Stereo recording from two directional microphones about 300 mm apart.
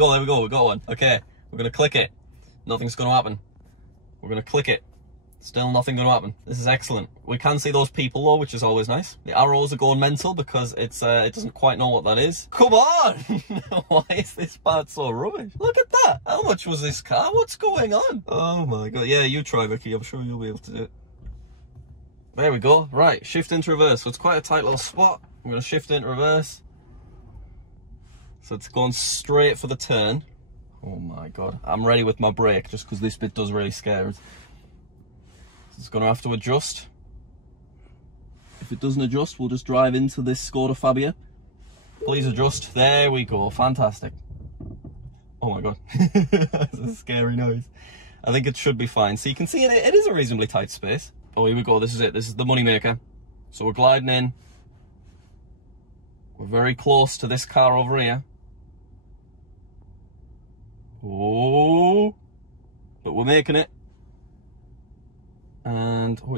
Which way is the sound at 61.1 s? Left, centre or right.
Right.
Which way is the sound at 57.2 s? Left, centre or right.
Right.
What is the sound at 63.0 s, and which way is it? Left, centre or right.
Speech, right.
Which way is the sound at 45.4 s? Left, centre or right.
Right.